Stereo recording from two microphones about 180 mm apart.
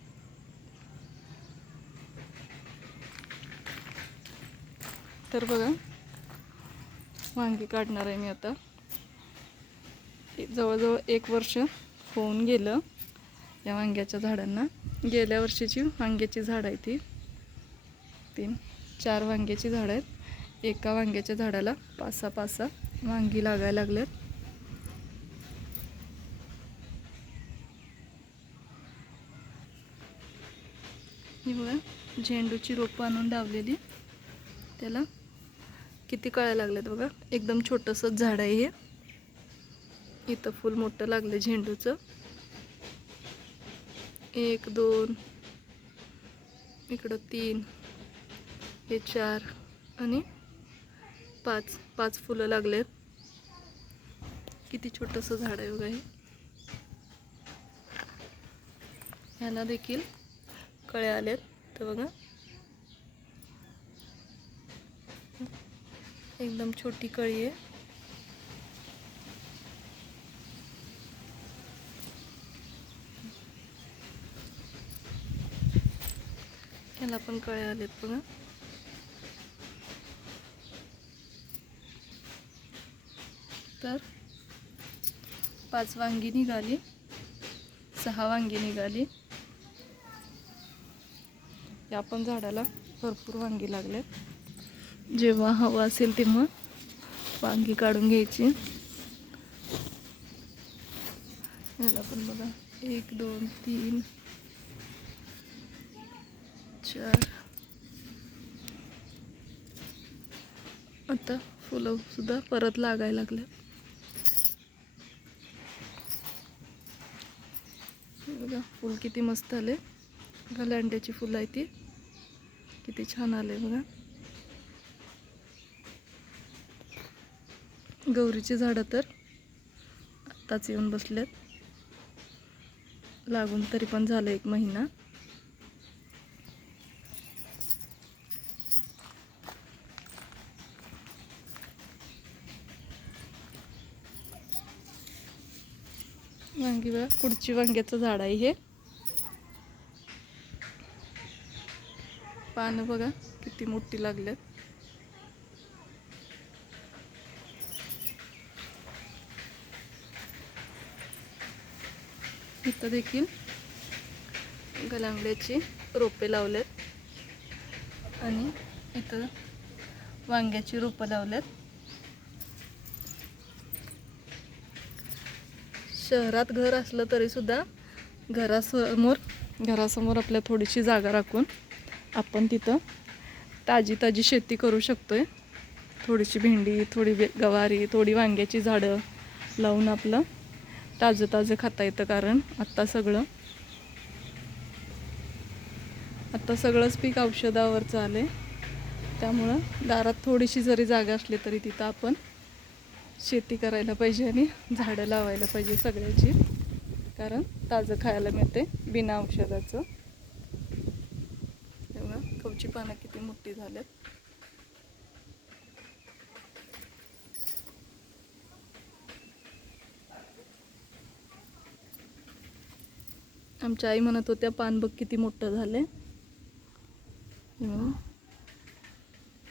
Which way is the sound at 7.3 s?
15° right (ahead or behind).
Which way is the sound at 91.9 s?
5° left (ahead or behind).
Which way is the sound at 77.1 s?
Centre (ahead or behind).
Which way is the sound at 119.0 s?
10° right (ahead or behind).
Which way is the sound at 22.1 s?
10° right (ahead or behind).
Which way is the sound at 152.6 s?
Centre (ahead or behind).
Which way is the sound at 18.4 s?
Centre (ahead or behind).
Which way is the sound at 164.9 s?
Centre (ahead or behind).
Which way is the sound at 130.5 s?
15° right (ahead or behind).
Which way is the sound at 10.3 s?
Centre (ahead or behind).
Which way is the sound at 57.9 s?
45° left (ahead or behind).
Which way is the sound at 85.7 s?
5° left (ahead or behind).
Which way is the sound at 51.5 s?
5° right (ahead or behind).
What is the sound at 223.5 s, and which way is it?
Speech, centre (ahead or behind).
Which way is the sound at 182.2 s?
20° right (ahead or behind).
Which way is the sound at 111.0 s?
5° right (ahead or behind).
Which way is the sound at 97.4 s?
20° left (ahead or behind).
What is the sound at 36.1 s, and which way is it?
Speech, centre (ahead or behind).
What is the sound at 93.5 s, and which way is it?
Speech, 10° right (ahead or behind).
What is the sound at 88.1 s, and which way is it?
Speech, centre (ahead or behind).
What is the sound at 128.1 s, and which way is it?
Speech, 15° right (ahead or behind).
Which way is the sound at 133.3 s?
10° right (ahead or behind).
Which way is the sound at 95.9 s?
10° left (ahead or behind).